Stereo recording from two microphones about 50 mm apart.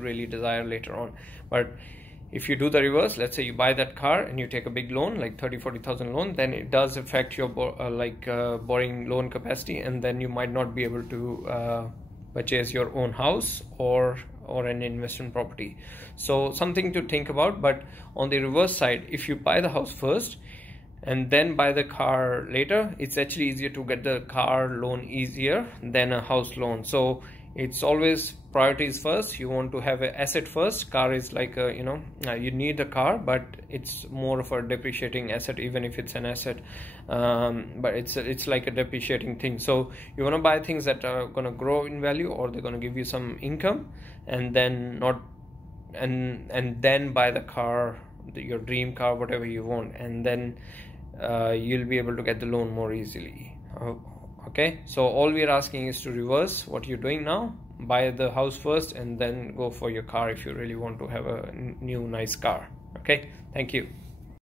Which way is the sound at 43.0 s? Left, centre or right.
Left.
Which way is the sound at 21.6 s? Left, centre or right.
Left.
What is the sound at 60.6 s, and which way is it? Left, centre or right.
Speech, left.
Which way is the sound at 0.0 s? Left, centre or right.
Left.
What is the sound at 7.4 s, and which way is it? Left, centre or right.
Speech, left.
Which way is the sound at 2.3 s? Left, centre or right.
Left.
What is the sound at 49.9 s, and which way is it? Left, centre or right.
Speech, left.